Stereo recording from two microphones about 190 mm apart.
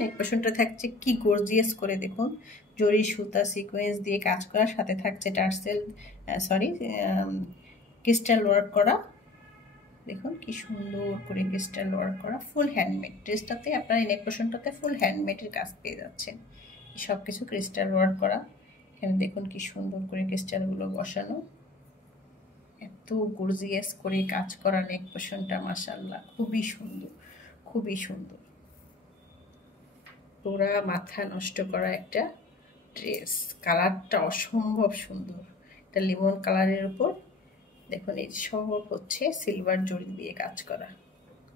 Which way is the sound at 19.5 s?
45° left (ahead or behind).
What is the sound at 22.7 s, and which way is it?
A woman's voice, 45° left (ahead or behind).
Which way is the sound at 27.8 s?
40° left (ahead or behind).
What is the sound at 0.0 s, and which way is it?
A woman's voice, 45° left (ahead or behind).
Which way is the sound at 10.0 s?
40° left (ahead or behind).